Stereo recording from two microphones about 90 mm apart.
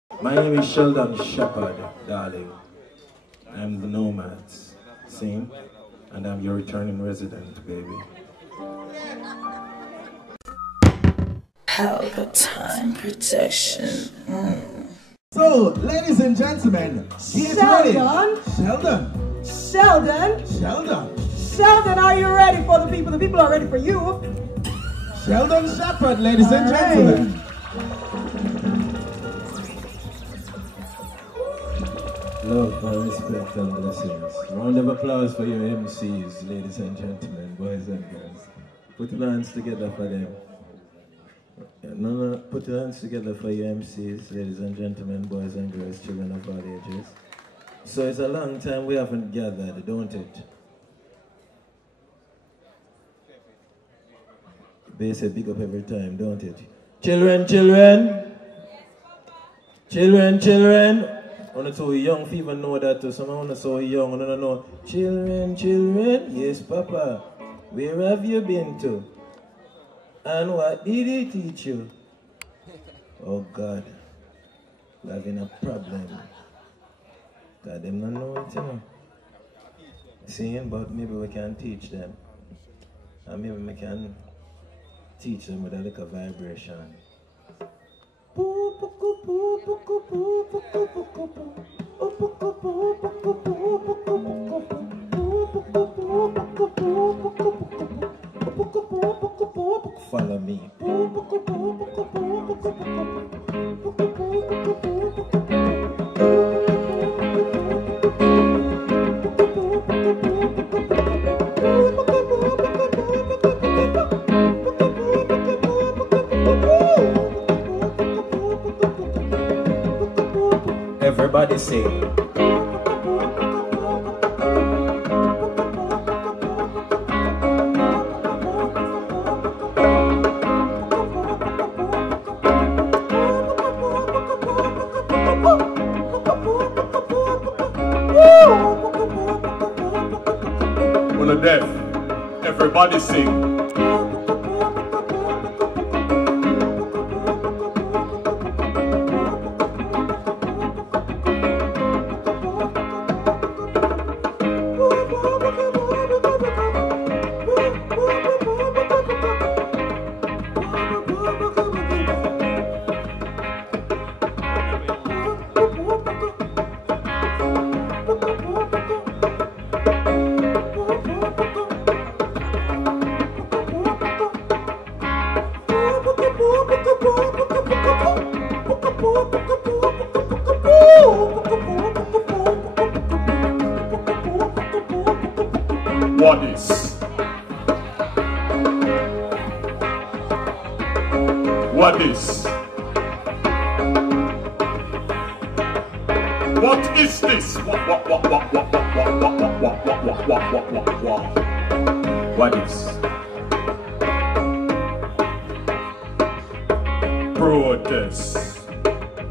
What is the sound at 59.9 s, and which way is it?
A man's voice, 25° left (ahead or behind).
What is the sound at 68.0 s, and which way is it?
A man's voice, 25° left (ahead or behind).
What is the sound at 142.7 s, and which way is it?
Speech, 30° left (ahead or behind).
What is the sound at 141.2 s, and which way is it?
Speech, 30° left (ahead or behind).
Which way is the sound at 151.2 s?
10° right (ahead or behind).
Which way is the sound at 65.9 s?
30° left (ahead or behind).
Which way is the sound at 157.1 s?
15° right (ahead or behind).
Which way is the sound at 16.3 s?
30° left (ahead or behind).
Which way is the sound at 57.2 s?
20° left (ahead or behind).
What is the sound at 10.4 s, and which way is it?
Speech, centre (ahead or behind).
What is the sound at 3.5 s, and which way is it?
A man's voice, 30° left (ahead or behind).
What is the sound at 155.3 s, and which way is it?
Music, 35° left (ahead or behind).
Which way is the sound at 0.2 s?
40° left (ahead or behind).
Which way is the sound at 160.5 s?
10° right (ahead or behind).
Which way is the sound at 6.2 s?
30° left (ahead or behind).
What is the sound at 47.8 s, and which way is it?
A man's voice, 20° left (ahead or behind).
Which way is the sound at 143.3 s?
20° right (ahead or behind).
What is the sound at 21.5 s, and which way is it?
A man's voice, 30° left (ahead or behind).